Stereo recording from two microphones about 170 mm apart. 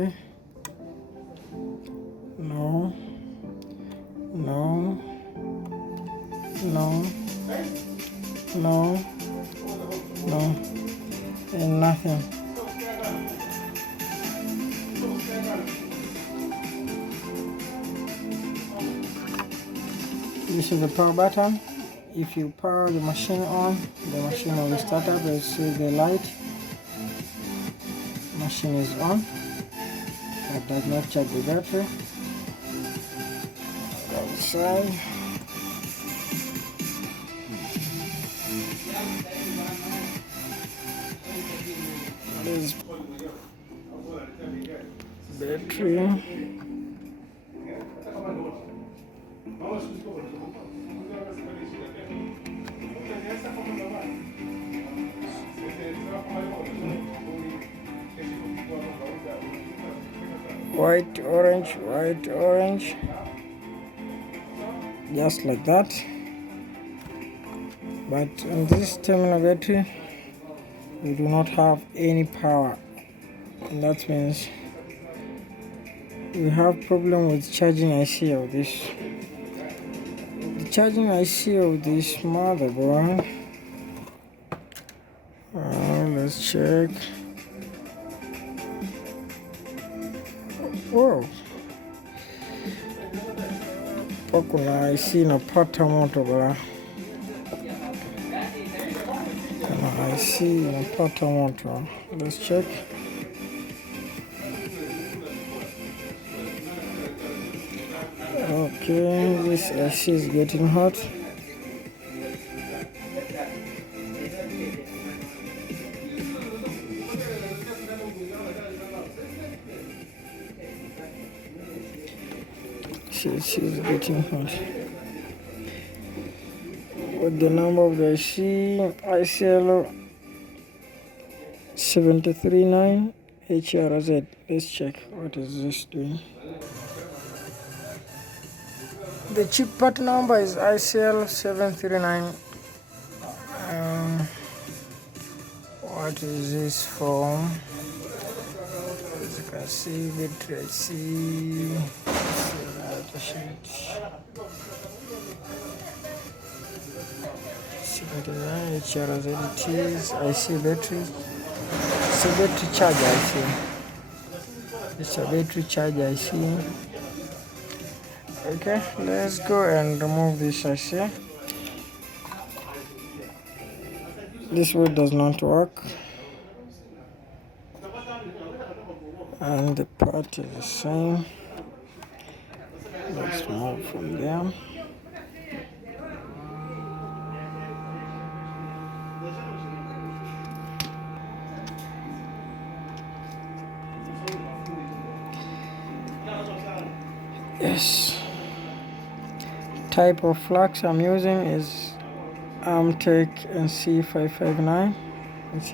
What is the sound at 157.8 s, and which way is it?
Speech, 35° left (ahead or behind).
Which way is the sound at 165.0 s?
30° left (ahead or behind).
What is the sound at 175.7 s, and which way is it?
Speech, 60° left (ahead or behind).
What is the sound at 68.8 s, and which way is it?
Speech, 85° left.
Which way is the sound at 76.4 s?
90° left.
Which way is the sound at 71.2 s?
55° left (ahead or behind).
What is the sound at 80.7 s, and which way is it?
Speech, 60° left (ahead or behind).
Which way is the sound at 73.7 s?
80° left.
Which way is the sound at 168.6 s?
5° left (ahead or behind).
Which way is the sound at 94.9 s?
90° left.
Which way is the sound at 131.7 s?
50° left (ahead or behind).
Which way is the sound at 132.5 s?
55° left (ahead or behind).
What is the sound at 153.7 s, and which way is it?
Speech, 40° left (ahead or behind).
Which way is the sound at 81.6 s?
60° left (ahead or behind).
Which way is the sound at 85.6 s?
80° left.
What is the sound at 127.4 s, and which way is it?
Speech, 45° left (ahead or behind).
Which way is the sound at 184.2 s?
35° left (ahead or behind).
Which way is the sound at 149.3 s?
15° left (ahead or behind).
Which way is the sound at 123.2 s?
55° left (ahead or behind).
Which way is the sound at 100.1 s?
75° left (ahead or behind).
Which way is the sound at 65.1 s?
55° left (ahead or behind).